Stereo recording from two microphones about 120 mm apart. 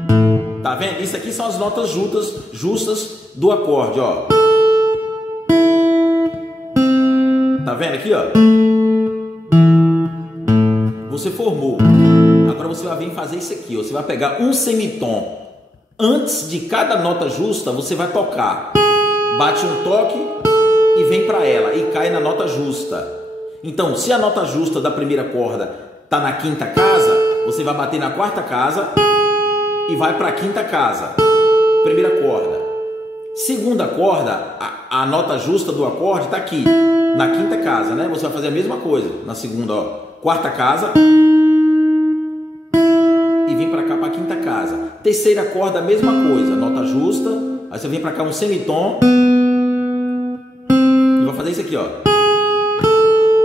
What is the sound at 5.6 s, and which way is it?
Music, 20° right (ahead or behind).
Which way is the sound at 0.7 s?
Centre (ahead or behind).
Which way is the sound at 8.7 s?
25° right (ahead or behind).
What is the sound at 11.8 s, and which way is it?
Music, 25° right (ahead or behind).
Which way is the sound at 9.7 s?
10° right (ahead or behind).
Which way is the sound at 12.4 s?
Centre (ahead or behind).